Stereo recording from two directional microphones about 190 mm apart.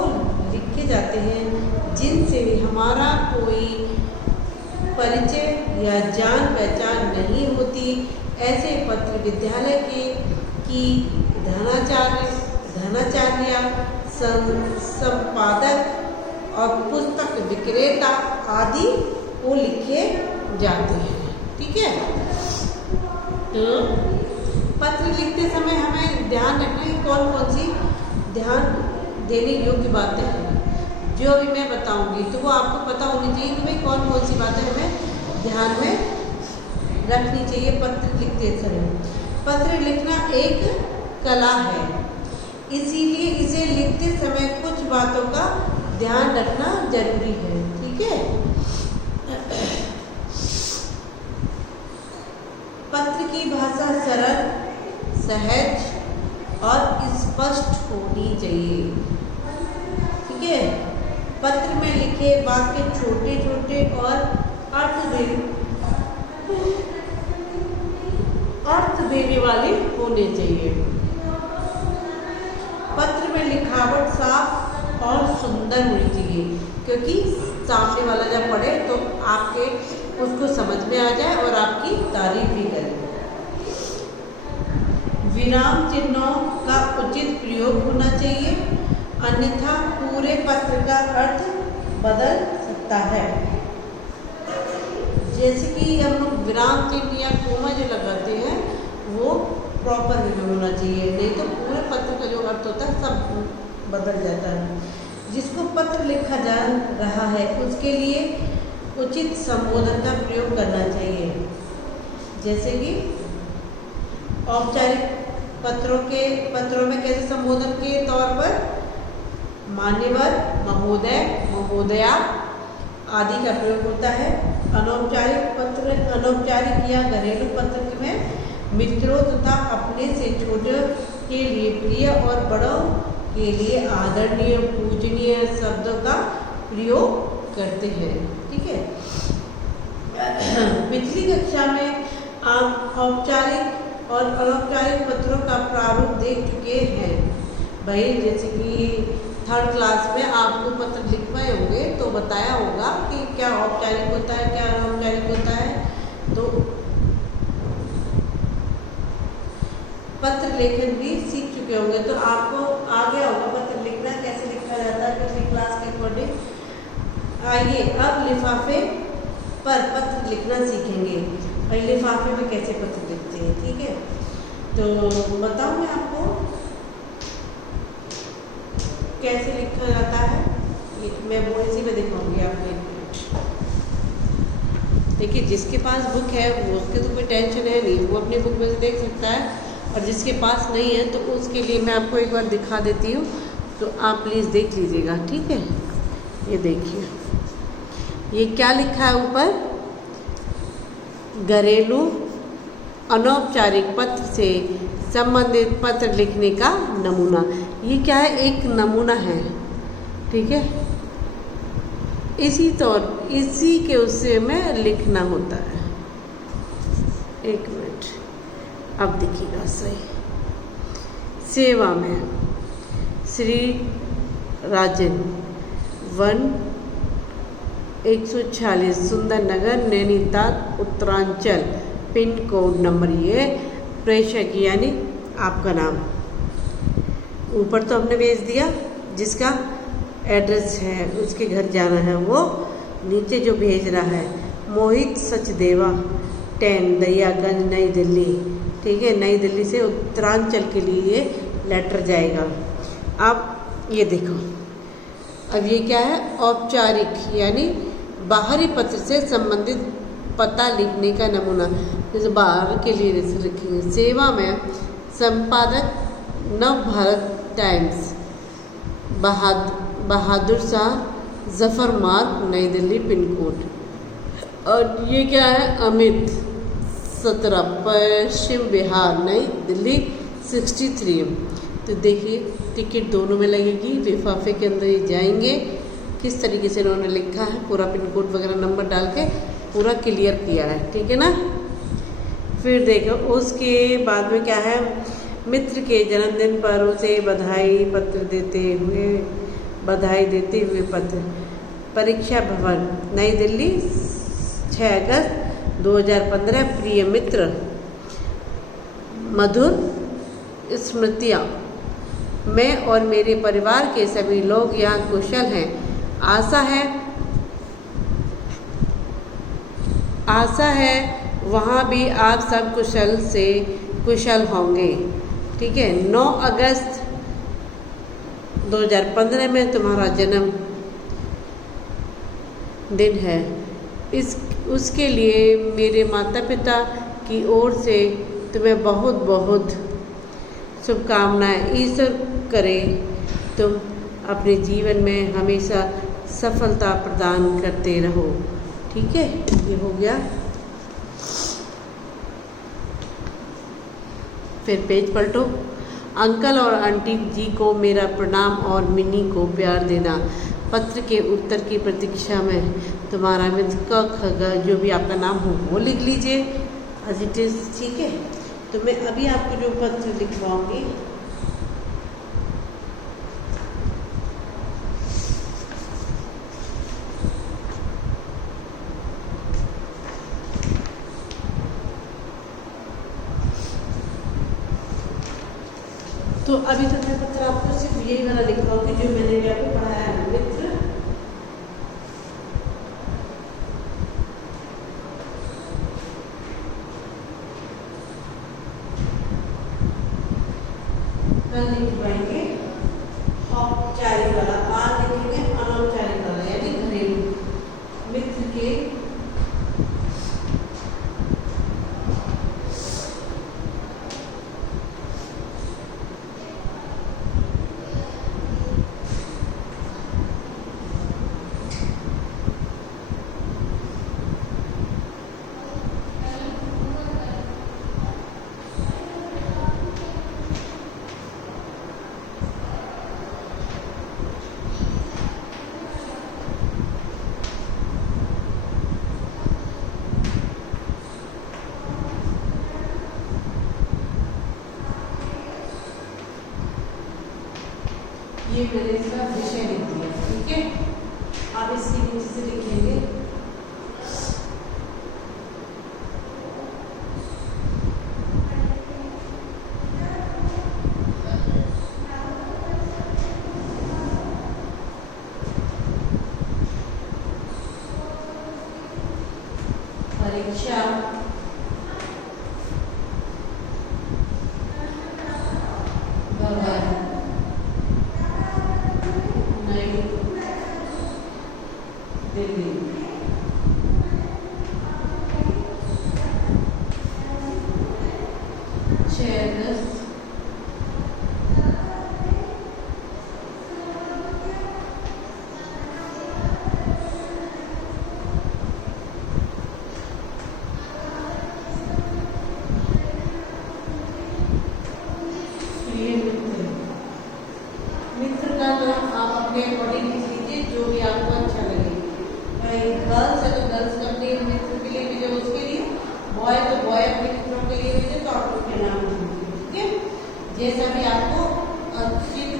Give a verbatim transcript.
लिखे जाते हैं जिनसे हमारा कोई परिचय या जान पहचान नहीं होती। ऐसे पत्र विद्यालय के की प्रधानाचार्य प्रधानाचार्य संपादक और पुस्तक विक्रेता आदि को लिखे जाते हैं। ठीक है, तो पत्र लिखते समय हमें ध्यान रखना है कौन कौन सी ध्यान देने योग्य बातें हैं जो अभी मैं बताऊंगी, तो वो आपको पता होनी चाहिए कि भाई कौन कौन सी बातें हमें ध्यान में रखनी चाहिए पत्र लिखते समय। पत्र लिखना एक कला है, इसीलिए इसे लिखते समय कुछ बातों का ध्यान रखना जरूरी है। ठीक है, पत्र की भाषा सरल, सहज और स्पष्ट होनी चाहिए। ठीक है, पत्र में लिखे वाक्य छोटे छोटे और अर्थ देने अर्थ देने वाले होने चाहिए। पत्र में लिखावट साफ और सुंदर होनी चाहिए, क्योंकि सामने वाला जब पढ़े तो आपके उसको समझ में आ जाए और आपकी तारीफ भी करे। विराम चिन्हों का उचित प्रयोग होना चाहिए, अन्यथा पूरे पत्र का अर्थ बदल सकता है। जैसे कि हम लोग विराम चिन्ह या कोमा जो लगाते हैं वो प्रॉपर में होना चाहिए, नहीं तो पूरे पत्र का जो अर्थ होता है सब बदल जाता है। जिसको पत्र लिखा जा रहा है उसके लिए उचित संबोधन का प्रयोग करना चाहिए, जैसे कि औपचारिक पत्रों के पत्रों में कैसे संबोधन के तौर पर मान्यवर, महोदय, महोदया आदि का प्रयोग होता है। अनौपचारिक पत्र अनौपचारिक या घरेलू पत्र में मित्रों तथा अपने से छोटे के लिए प्रिय और बड़ों के लिए आदरणीय पूजनीय शब्दों का प्रयोग करते हैं। ठीक है, पिछली कक्षा में आप औपचारिक और अनौपचारिक पत्रों का प्रारूप देख चुके हैं भाई। जैसे कि थर्ड क्लास में आपको पत्र लिखवाए होंगे तो बताया होगा कि क्या औपचारिक होता है, क्या अनौपचारिक होता है। तो पत्र लेखन भी सीख चुके होंगे, तो आपको आ गया होगा पत्र लिखना कैसे लिखा जाता है पिछली क्लास के अकॉर्डिंग। आइए अब लिफाफे पर पत्र लिखना सीखेंगे और लिफाफे में कैसे पत्र लिखते हैं। ठीक है, तो बताऊँ मैं आपको कैसे लिखा जाता है। मैं वो इसी में दिखाऊंगी आपको। देखिए, जिसके पास बुक है वो उसके तो कोई टेंशन है नहीं, वो अपनी बुक में से देख सकता है, और जिसके पास नहीं है तो उसके लिए मैं आपको एक बार दिखा देती हूँ, तो आप प्लीज़ देख लीजिएगा। ठीक है, ये देखिए ये क्या लिखा है ऊपर, घरेलू अनौपचारिक पत्र से संबंधित पत्र लिखने का नमूना। ये क्या है, एक नमूना है। ठीक है, इसी तौर इसी के उससे में लिखना होता है। एक मिनट, अब देखिएगा सही। सेवा में श्री राजन वन एक सौ छियालीस सुंदर Nagar Nainital Uttaranchal pin code number, ये प्रेषक यानी आपका नाम ऊपर तो हमने भेज दिया, जिसका एड्रेस है उसके घर जाना है, वो नीचे जो भेज रहा है मोहित सचदेवा टेन दरियागंज नई दिल्ली। ठीक है, नई दिल्ली से उत्तरांचल के लिए ये लेटर जाएगा। अब ये देखो, अब ये क्या है, औपचारिक यानी बाहरी पत्र से संबंधित पता लिखने का नमूना, जैसे बाहर के लिए जैसे लिखेंगे। सेवा में संपादक नव भारत टाइम्स बहादुर शाह जफ़र मार्ग, नई दिल्ली पिन कोड। और ये क्या है, अमित सत्रह, पश्चिम बिहार, नई दिल्ली सिक्सटी थ्री। तो देखिए टिकट दोनों में लगेगी, लिफाफे के अंदर ये जाएंगे। किस तरीके से इन्होंने लिखा है, पूरा पिन कोड वगैरह नंबर डाल के पूरा क्लियर किया है, ठीक है ना। फिर देखो उसके बाद में क्या है, मित्र के जन्मदिन पर उसे बधाई पत्र देते हुए बधाई देते हुए पत्र। परीक्षा भवन, नई दिल्ली छः अगस्त दो हज़ार पंद्रह। प्रिय मित्र, मधुर स्मृतियाँ। मैं और मेरे परिवार के सभी लोग यहाँ कुशल हैं। आशा है आशा है वहाँ भी आप सब कुशल से कुशल होंगे, ठीक है। नौ अगस्त दो हज़ार पंद्रह में तुम्हारा जन्म दिन है। इस उसके लिए मेरे माता पिता की ओर से तुम्हें बहुत बहुत शुभकामनाएं। ईश्वर करे तुम अपने जीवन में हमेशा सफलता प्रदान करते रहो, ठीक है। ये हो गया। फिर पेज पलटो। अंकल और आंटी जी को मेरा प्रणाम और मिनी को प्यार देना। पत्र के उत्तर की प्रतीक्षा में तुम्हारा मित्र क ख ग, जो भी आपका नाम हो वो लिख लीजिए एज इट इज, ठीक है। तो मैं अभी आपको जो पत्र लिखवाऊंगी, तो अभी तो मैं पत्र आपको सिर्फ यही वाला लिखवाऊंगी जो मैंने भी आपको पढ़ाया है। मित्र कल लिखवाएंगे औपचारिक वाला, आज लिखेंगे अनौपचारिक वाला यानी घरेलू। मित्र के ये मैंने इसका विषय लिख दिया, ठीक है। आप इसके नीचे से लिखेंगे परीक्षा भवन, दिल्ली। छः अगस्त मित्र का नाम आप अपने अकॉर्डिंग लिख लीजिए, जो भी आपको अच्छा लगे। गर्ल्स है तो गर्ल्स का अपने मित्र के लिए भेजो, उसके लिए बॉय तो बॉय अपने मित्रों के लिए भेजो, तो आप लोग के नाम, ठीक है। जैसा भी आपको अच्छी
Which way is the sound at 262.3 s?
20° left (ahead or behind).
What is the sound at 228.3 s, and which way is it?
A woman's voice, 10° left (ahead or behind).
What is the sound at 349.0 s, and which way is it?
A woman's voice, 10° left (ahead or behind).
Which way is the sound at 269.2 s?
20° left (ahead or behind).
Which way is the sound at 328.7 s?
10° left (ahead or behind).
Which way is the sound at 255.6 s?
15° left (ahead or behind).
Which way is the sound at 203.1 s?
10° left (ahead or behind).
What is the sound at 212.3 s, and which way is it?
A woman's voice, 10° left (ahead or behind).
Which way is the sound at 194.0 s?
5° left (ahead or behind).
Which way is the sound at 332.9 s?
5° left (ahead or behind).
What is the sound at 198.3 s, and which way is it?
A woman's voice, 10° left (ahead or behind).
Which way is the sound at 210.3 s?
15° left (ahead or behind).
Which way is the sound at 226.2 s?
10° left (ahead or behind).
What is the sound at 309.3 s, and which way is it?
A woman's voice, 10° left (ahead or behind).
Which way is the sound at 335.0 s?
5° left (ahead or behind).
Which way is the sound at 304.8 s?
10° left (ahead or behind).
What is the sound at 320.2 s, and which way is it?
A woman's voice, 5° left (ahead or behind).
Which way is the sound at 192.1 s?
10° right (ahead or behind).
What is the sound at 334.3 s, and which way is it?
A woman's voice, 15° right (ahead or behind).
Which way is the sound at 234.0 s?
5° right (ahead or behind).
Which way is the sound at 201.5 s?
10° left (ahead or behind).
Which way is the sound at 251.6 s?
15° left (ahead or behind).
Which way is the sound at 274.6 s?
15° left (ahead or behind).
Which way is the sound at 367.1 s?
15° right (ahead or behind).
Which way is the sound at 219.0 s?
10° left (ahead or behind).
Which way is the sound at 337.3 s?
10° left (ahead or behind).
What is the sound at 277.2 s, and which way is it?
A woman's voice, 20° left (ahead or behind).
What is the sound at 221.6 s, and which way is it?
A woman's voice, 10° left (ahead or behind).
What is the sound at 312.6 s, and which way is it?
A woman's voice, 10° left (ahead or behind).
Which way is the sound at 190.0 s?
35° left (ahead or behind).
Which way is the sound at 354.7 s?
10° left (ahead or behind).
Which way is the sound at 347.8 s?
5° left (ahead or behind).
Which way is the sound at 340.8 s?
10° left (ahead or behind).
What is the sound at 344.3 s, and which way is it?
A woman's voice, 5° left (ahead or behind).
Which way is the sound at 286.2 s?
15° left (ahead or behind).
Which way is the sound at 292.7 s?
15° left (ahead or behind).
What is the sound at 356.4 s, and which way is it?
A woman's voice, 10° left (ahead or behind).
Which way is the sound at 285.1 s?
20° left (ahead or behind).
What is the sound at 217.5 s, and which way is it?
A woman's voice, 10° left (ahead or behind).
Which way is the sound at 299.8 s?
10° left (ahead or behind).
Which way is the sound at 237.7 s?
5° left (ahead or behind).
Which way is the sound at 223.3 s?
10° left (ahead or behind).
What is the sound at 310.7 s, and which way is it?
A woman's voice, 10° left (ahead or behind).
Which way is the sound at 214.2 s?
10° left (ahead or behind).